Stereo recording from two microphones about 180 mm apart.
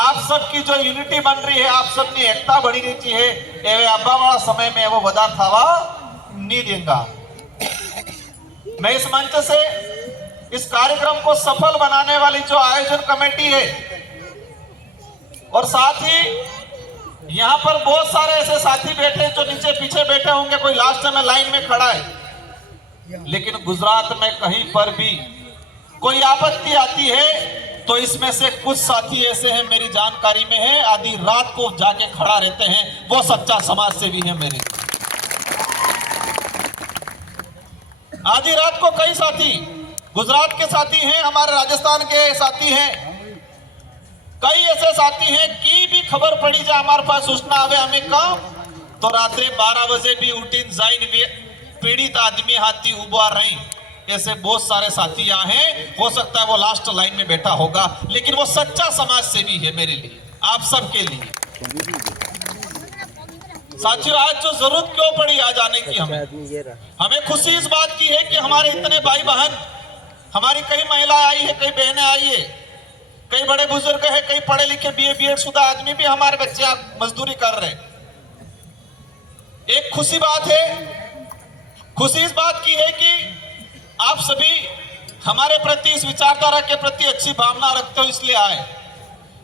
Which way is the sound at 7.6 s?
40° left (ahead or behind).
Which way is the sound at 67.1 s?
25° right (ahead or behind).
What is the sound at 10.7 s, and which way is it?
A man's voice, 5° right (ahead or behind).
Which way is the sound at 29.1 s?
30° right (ahead or behind).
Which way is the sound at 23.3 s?
5° right (ahead or behind).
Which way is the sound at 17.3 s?
5° right (ahead or behind).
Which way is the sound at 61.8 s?
30° right (ahead or behind).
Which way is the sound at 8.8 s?
5° right (ahead or behind).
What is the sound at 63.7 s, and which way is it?
A man's voice, 30° right (ahead or behind).